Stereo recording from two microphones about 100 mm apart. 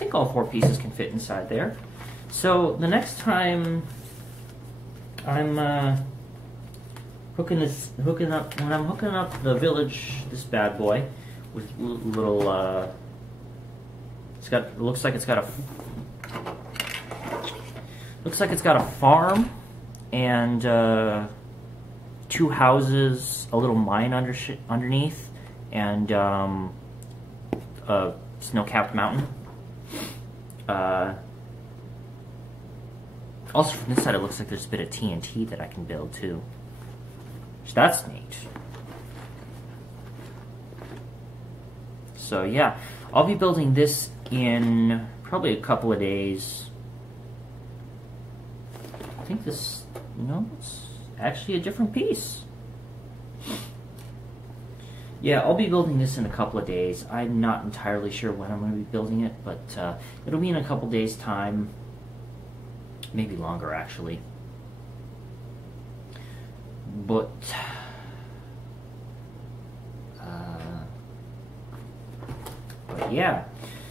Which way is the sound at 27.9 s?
20° left (ahead or behind).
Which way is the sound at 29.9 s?
15° left (ahead or behind).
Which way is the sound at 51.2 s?
15° left (ahead or behind).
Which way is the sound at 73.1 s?
15° left (ahead or behind).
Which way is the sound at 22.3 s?
20° left (ahead or behind).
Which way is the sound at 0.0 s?
15° left (ahead or behind).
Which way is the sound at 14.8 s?
15° left (ahead or behind).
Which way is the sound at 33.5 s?
15° left (ahead or behind).